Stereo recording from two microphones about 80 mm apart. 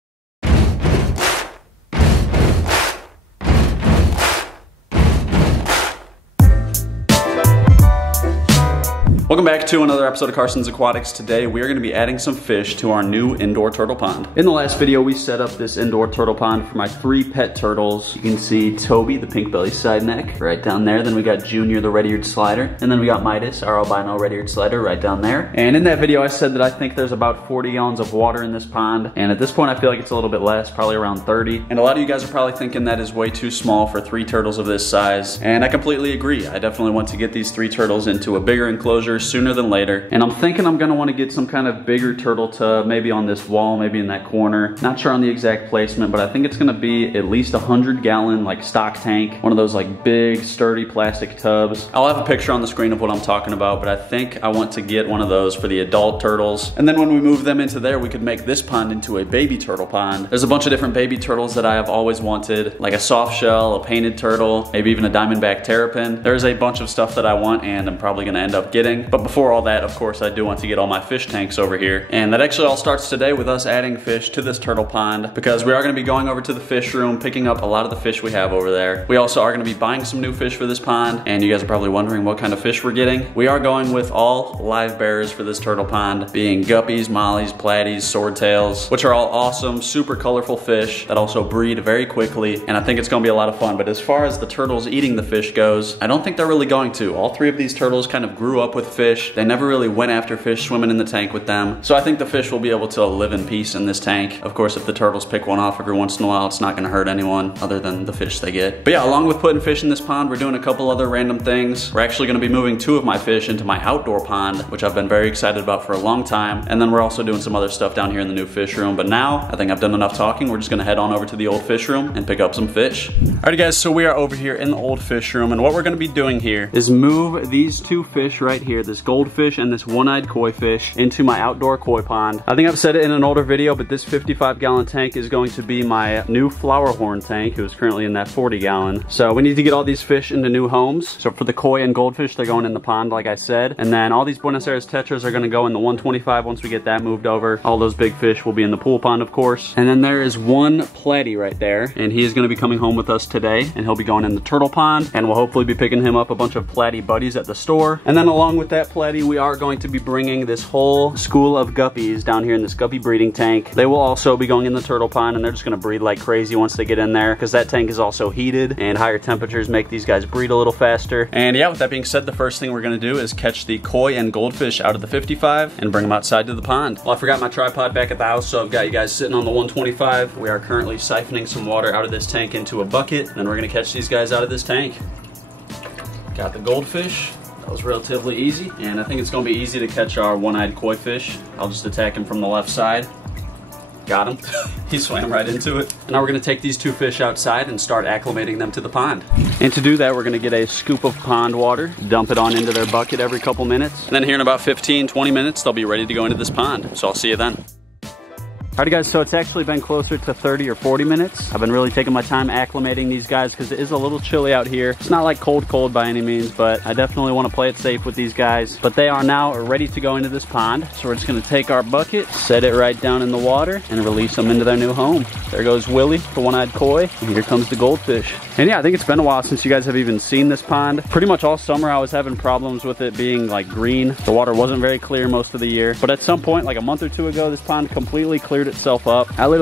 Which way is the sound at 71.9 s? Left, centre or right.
Centre.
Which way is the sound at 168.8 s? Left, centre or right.
Centre.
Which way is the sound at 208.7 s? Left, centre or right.
Left.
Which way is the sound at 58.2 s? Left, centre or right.
Centre.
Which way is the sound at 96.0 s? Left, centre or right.
Centre.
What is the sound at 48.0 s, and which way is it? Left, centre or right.
Speech, centre.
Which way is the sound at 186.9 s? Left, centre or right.
Right.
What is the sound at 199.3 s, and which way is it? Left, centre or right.
Speech, left.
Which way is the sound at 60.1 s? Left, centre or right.
Centre.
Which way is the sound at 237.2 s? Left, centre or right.
Left.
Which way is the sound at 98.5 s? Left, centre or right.
Centre.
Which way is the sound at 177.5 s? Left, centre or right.
Centre.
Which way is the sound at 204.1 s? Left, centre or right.
Centre.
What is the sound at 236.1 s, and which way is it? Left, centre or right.
Speech, left.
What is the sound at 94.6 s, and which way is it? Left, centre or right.
Speech, centre.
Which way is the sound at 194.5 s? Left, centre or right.
Centre.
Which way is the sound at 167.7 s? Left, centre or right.
Centre.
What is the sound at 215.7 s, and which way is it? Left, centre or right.
Speech, centre.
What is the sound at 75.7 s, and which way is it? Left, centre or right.
Speech, centre.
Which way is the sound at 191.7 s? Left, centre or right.
Right.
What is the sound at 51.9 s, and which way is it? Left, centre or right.
Speech, centre.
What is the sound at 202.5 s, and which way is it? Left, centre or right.
Speech, centre.